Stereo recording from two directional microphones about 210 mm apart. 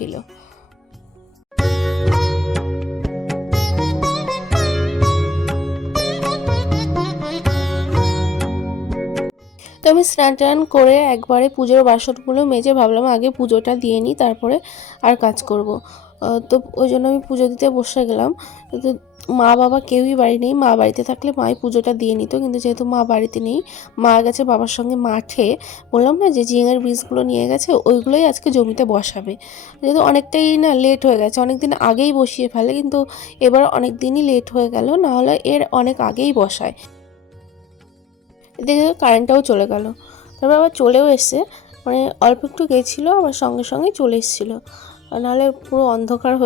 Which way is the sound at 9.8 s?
35° left (ahead or behind).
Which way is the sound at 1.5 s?
Centre (ahead or behind).